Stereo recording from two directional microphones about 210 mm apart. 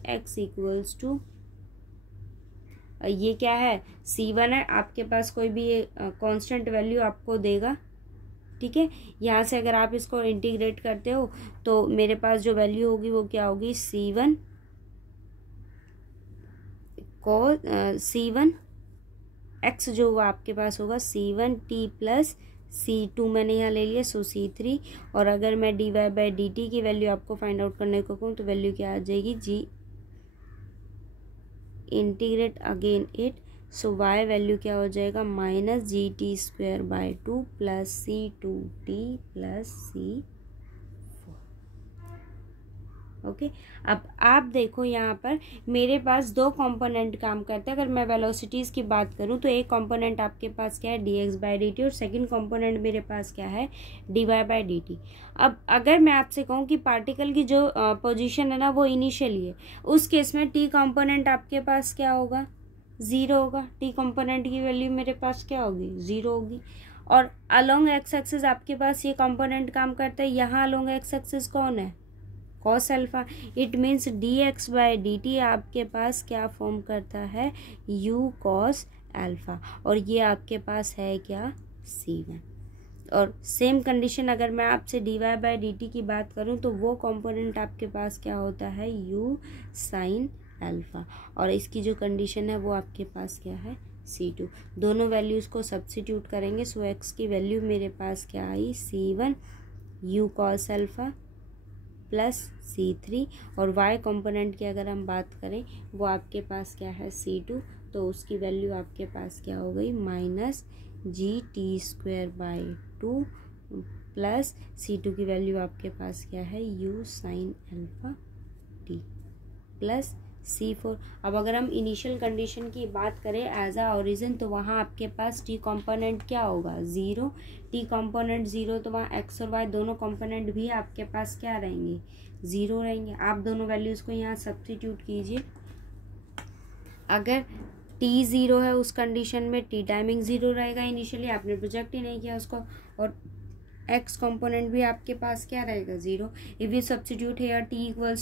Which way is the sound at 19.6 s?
35° right (ahead or behind).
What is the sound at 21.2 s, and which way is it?
A woman's voice, 35° right (ahead or behind).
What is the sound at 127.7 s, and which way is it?
Speech, 35° right (ahead or behind).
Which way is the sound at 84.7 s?
40° right (ahead or behind).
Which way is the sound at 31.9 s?
40° right (ahead or behind).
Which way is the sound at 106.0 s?
30° right (ahead or behind).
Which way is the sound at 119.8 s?
35° right (ahead or behind).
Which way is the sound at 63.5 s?
30° right (ahead or behind).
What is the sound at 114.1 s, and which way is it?
A woman's voice, 35° right (ahead or behind).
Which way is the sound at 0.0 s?
35° right (ahead or behind).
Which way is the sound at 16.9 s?
40° right (ahead or behind).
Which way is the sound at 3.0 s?
30° right (ahead or behind).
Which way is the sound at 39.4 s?
50° right (ahead or behind).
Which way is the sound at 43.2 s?
40° right (ahead or behind).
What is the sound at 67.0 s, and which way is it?
A woman's voice, 40° right (ahead or behind).